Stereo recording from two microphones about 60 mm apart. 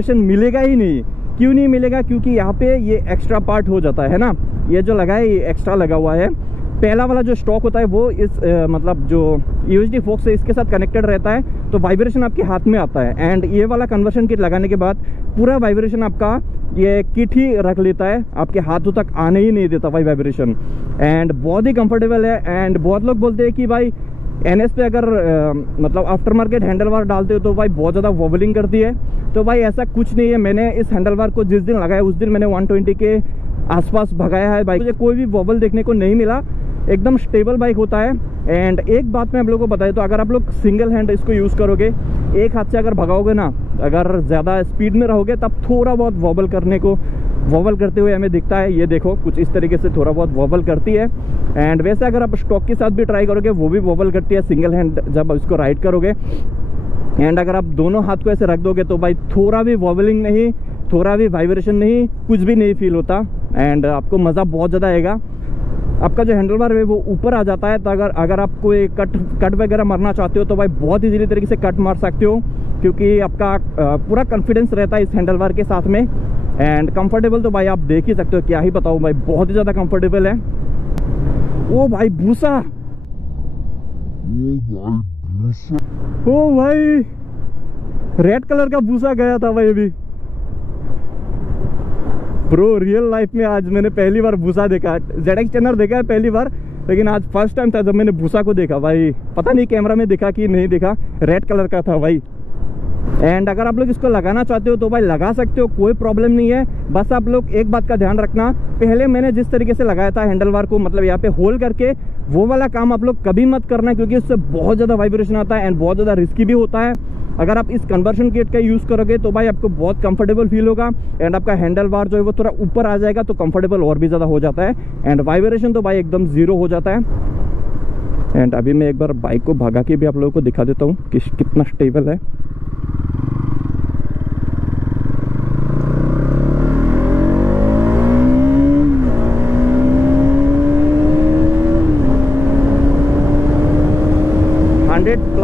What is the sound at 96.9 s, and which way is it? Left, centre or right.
Speech, left.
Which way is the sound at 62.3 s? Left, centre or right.
Left.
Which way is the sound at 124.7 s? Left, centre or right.
Left.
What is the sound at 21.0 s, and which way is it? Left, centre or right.
Speech, left.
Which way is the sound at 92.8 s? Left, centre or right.
Centre.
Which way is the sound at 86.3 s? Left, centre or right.
Centre.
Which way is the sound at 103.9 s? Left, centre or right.
Centre.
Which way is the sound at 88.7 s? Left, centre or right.
Centre.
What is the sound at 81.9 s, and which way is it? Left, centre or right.
Speech, centre.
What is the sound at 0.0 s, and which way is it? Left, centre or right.
Speech, left.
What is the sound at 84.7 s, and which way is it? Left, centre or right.
Speech, left.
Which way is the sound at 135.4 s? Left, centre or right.
Right.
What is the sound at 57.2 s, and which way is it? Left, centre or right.
Speech, left.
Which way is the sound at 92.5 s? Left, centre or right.
Centre.